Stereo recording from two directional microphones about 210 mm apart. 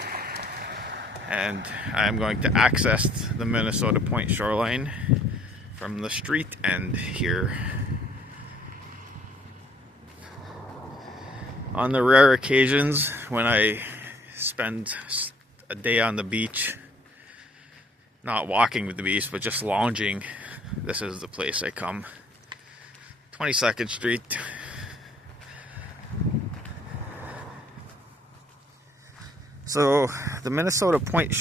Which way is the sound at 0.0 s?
45° right (ahead or behind).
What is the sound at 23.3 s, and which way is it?
Speech, 5° right (ahead or behind).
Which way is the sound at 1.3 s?
5° right (ahead or behind).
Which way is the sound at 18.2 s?
5° right (ahead or behind).